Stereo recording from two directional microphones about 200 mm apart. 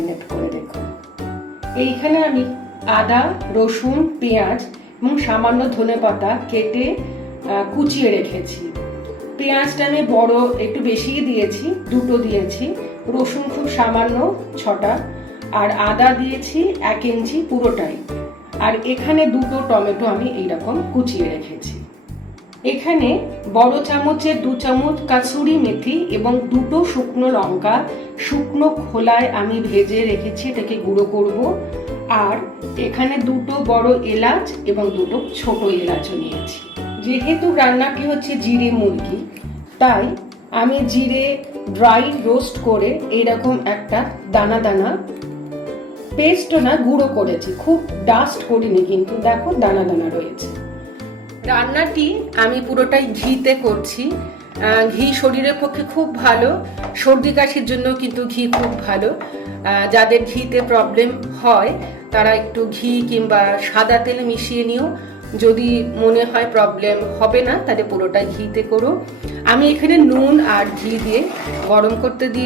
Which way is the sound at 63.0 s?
50° right (ahead or behind).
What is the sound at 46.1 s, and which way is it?
Speech, 25° left (ahead or behind).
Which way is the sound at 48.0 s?
25° left (ahead or behind).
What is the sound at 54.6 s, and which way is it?
Speech, 50° right (ahead or behind).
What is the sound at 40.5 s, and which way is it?
Speech, 25° left (ahead or behind).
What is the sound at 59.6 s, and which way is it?
Speech, 45° right (ahead or behind).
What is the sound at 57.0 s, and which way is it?
Speech, 50° right (ahead or behind).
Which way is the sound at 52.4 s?
50° right (ahead or behind).